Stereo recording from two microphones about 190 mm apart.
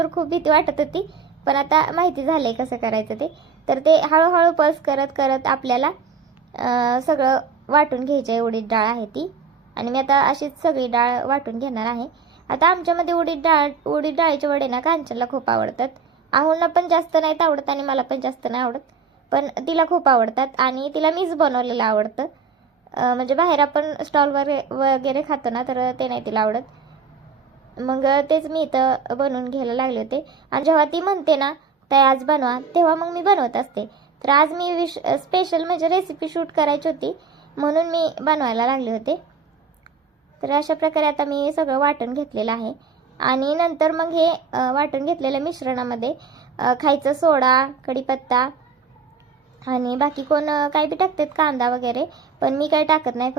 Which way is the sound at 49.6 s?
20° right (ahead or behind).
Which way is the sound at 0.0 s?
20° right (ahead or behind).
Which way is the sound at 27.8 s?
20° right (ahead or behind).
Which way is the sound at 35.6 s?
20° right (ahead or behind).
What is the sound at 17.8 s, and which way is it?
A child's voice, 30° right (ahead or behind).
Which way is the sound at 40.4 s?
20° right (ahead or behind).